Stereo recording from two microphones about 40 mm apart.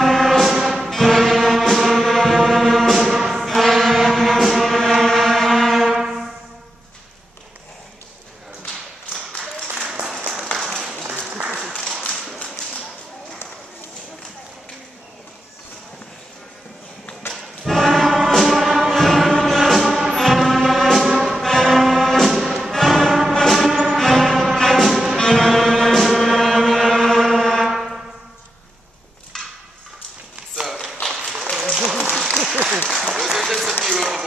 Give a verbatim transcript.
Those are just a few of the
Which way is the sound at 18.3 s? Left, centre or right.
Centre.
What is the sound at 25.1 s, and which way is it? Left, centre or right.
Music, centre.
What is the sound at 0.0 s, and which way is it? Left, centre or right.
Music, centre.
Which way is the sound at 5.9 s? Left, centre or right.
Centre.